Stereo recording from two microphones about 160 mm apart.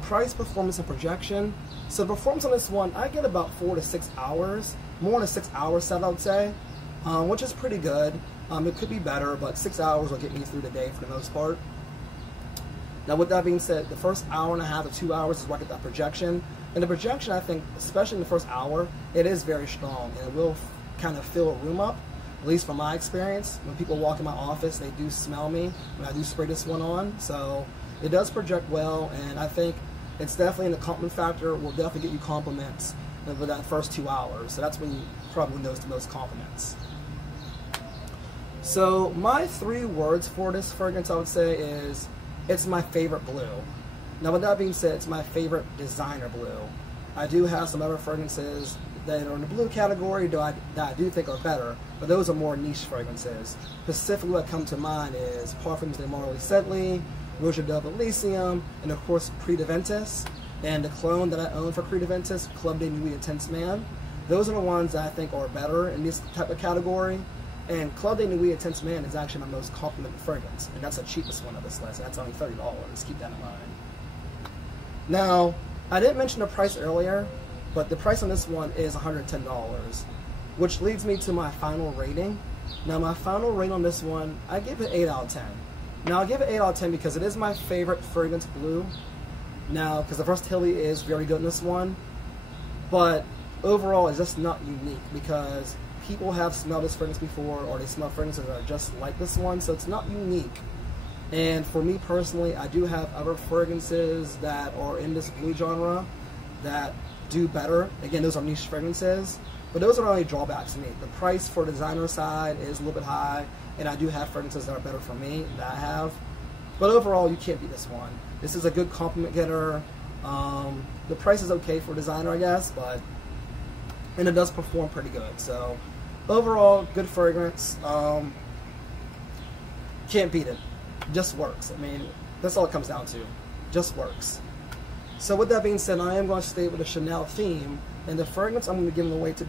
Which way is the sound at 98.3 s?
5° left (ahead or behind).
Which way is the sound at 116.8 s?
5° left (ahead or behind).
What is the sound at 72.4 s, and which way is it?
Speech, 5° left (ahead or behind).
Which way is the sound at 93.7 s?
5° left (ahead or behind).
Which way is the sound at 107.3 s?
5° left (ahead or behind).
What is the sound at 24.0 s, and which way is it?
Speech, 5° left (ahead or behind).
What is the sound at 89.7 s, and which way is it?
Speech, 5° left (ahead or behind).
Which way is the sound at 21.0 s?
5° left (ahead or behind).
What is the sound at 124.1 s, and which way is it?
Speech, 5° left (ahead or behind).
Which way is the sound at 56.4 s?
5° left (ahead or behind).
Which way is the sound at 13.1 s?
5° left (ahead or behind).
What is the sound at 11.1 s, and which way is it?
Speech, 5° left (ahead or behind).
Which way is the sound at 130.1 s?
5° left (ahead or behind).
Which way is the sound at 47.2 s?
5° left (ahead or behind).